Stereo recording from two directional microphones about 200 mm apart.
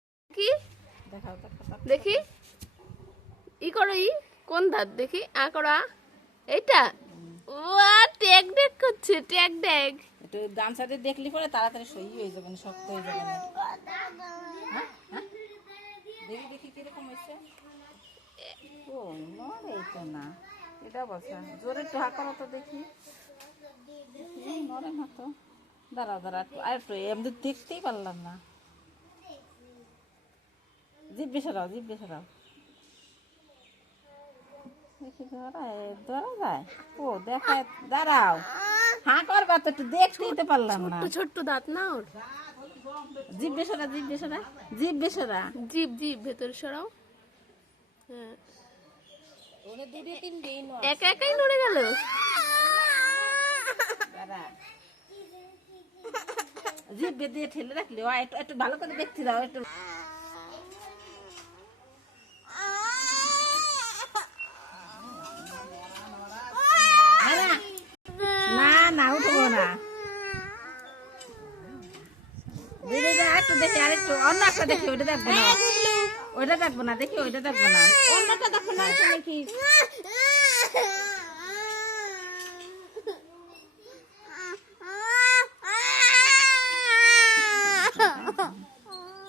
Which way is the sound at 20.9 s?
15° left (ahead or behind).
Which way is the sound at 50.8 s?
10° left (ahead or behind).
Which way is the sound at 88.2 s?
10° left (ahead or behind).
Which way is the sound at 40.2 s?
5° right (ahead or behind).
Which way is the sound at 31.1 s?
25° left (ahead or behind).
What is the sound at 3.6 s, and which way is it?
A woman's voice, 5° right (ahead or behind).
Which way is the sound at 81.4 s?
15° left (ahead or behind).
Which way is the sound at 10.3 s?
40° left (ahead or behind).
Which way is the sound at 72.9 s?
10° left (ahead or behind).